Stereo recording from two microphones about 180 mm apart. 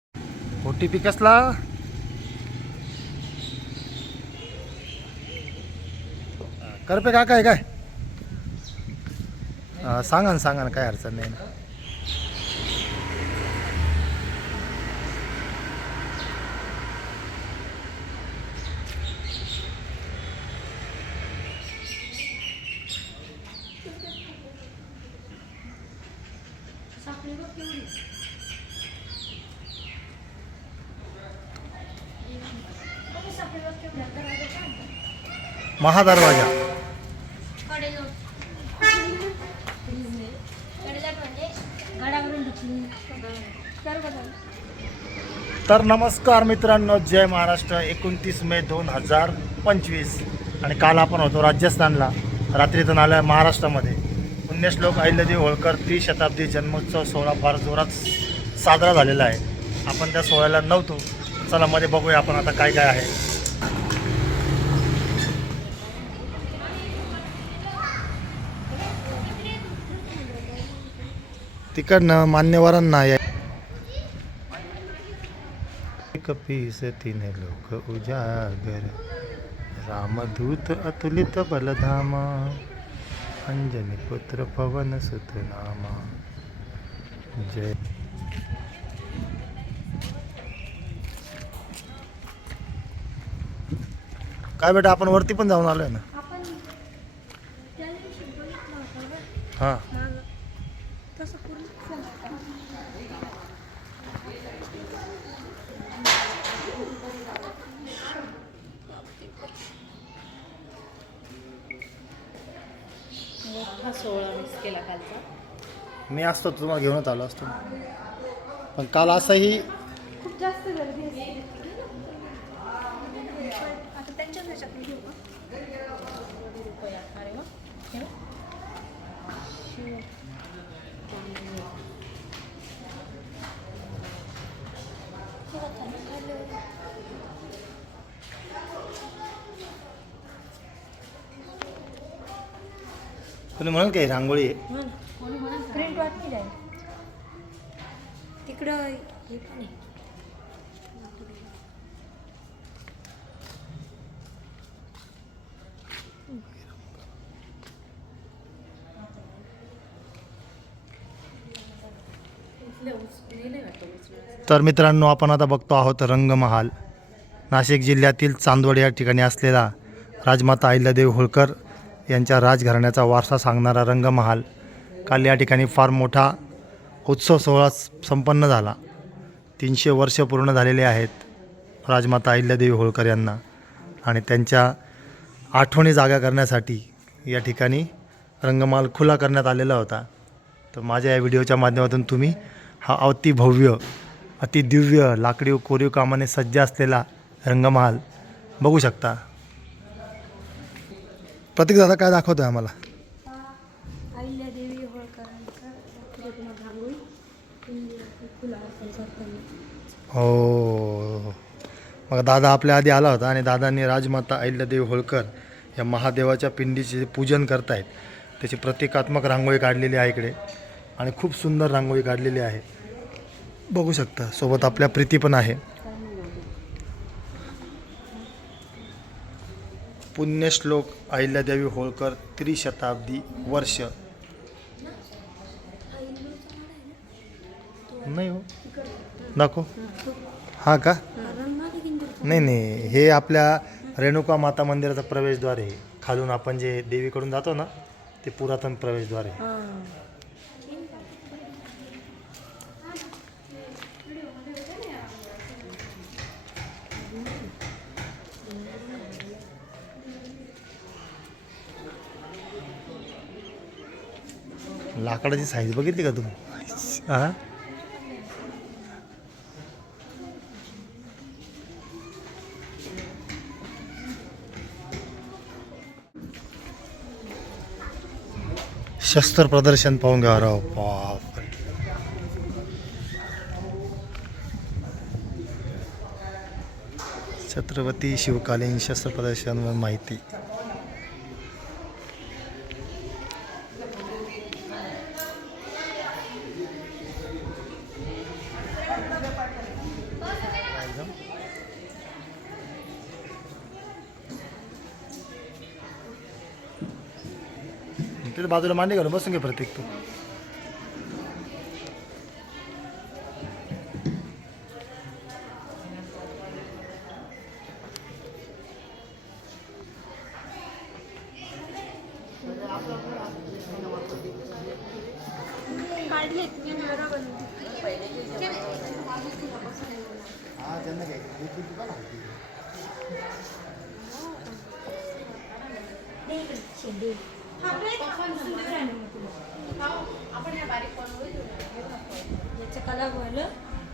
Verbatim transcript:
O T P कसला? करपे काका आहे काय? सांगा ना सांगा ना, काय अडचण नाही ना. महादरवाजा तर नमस्कार मित्रांनो, जय महाराष्ट्र. एकोणतीस मे दोन हजार पंचवीस आणि काल आपण होतो राजस्थानला. रात्रीतून आल्या महाराष्ट्रामध्ये. पुण्यश्लोक अहिल्यादेवी होळकर त्रिशताब्दी जन्मोत्सव सोहळा फार जोरात साजरा झालेला आहे. आपण त्या सोहळ्याला नव्हतो. चला मध्ये बघूया आपण आता काय काय आहे. तिकडनं मान्यवरांना या कपीस तीन लोक उजागर, रामदूत अतुलित बलधामा, अंजनी पुत्र पवन सुत नामा. जय काय बेटा, आपण वरती पण जाऊन आलोय ना. हां मी असतो तुम्हाला घेऊनच आलो असतो, पण काल असंही खूप जास्त गर्दी असते. आता त्यांच्याच ह्याच्यात घेऊ का? तुम्ही म्हणाल काय रांगोळी आहे? प्रिंट वाटली आहे तिकडं. हे पण आहे तर मित्रांनो, आपण आता बघतो आहोत रंगमहाल. नाशिक जिल्ह्यातील चांदवड या ठिकाणी असलेला राजमाता अहिल्यादेवी होळकर यांच्या राजघराण्याचा वारसा सांगणारा रंगमहाल. काल या ठिकाणी फार मोठा उत्सव सोहळा संपन्न झाला. तीनशे वर्ष पूर्ण झालेले आहेत राजमाता अहिल्यादेवी होळकर यांना, आणि त्यांच्या आठवणी जागा करण्यासाठी या ठिकाणी रंगमाल खुला करण्यात आलेला होता. तर माझ्या या व्हिडिओच्या माध्यमातून तुम्ही हा अति भव्य अति दिव्य लाकडी व कोरीव कामाने सज्ज असलेला रंगमहाल बघू शकता. प्रतीक दादा काय दाखवतोय आम्हाला? अहिल्यादेवी हो, मग दादा आपल्या आधी आला होता आणि दादांनी राजमाता अहिल्यादेवी होळकर या महादेवाच्या पिंडीचे पूजन करतायत त्याची प्रतिकात्मक रांगोळी काढलेली आहे इकडे आणि खूप सुंदर रांगोळी काढलेली आहे बघू शकता. सोबत आपल्या प्रीती पण आहे. पुण्यश्लोक अहिल्यादेवी होळकर त्रिशताब्दी वर्ष नाही हो दाखव. हा का? नाही नाही, हे आपल्या रेणुका माता मंदिराचा प्रवेशद्वार आहे. खालून आपण जे देवीकडून जातो ना ते पुरातन प्रवेशद्वार आहे. लाकडाची साईज बघितली का तुम्ही? हा, शस्त्र प्रदर्शन पाहून घ्या राव. बाप, छत्रपती शिवकालीन शस्त्र प्रदर्शन व माहिती. तिथे बाजूला मांडी घालून बसून घे प्रत्येक तू. आपण या बारीक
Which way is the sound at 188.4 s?
10° right (ahead or behind).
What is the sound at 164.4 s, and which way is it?
A man's voice, centre (ahead or behind).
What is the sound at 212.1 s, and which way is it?
A man's voice, 10° left (ahead or behind).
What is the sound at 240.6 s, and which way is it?
A man's voice, 15° left (ahead or behind).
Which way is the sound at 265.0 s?
Centre (ahead or behind).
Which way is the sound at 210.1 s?
5° left (ahead or behind).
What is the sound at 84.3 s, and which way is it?
Speech, 10° right (ahead or behind).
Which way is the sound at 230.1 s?
Centre (ahead or behind).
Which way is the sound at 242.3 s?
20° left (ahead or behind).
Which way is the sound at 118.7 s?
30° left (ahead or behind).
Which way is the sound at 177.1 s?
5° right (ahead or behind).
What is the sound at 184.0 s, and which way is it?
Speech, 10° left (ahead or behind).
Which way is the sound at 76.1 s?
5° right (ahead or behind).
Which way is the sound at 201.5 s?
Centre (ahead or behind).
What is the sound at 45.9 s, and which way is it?
A man's voice, 10° left (ahead or behind).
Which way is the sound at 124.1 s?
80° left.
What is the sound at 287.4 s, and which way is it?
Speech, 5° left (ahead or behind).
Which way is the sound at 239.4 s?
5° right (ahead or behind).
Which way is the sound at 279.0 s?
5° right (ahead or behind).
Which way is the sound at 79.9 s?
5° right (ahead or behind).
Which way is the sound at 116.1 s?
10° left (ahead or behind).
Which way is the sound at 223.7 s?
15° left (ahead or behind).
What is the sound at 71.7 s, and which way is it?
A man's voice, centre (ahead or behind).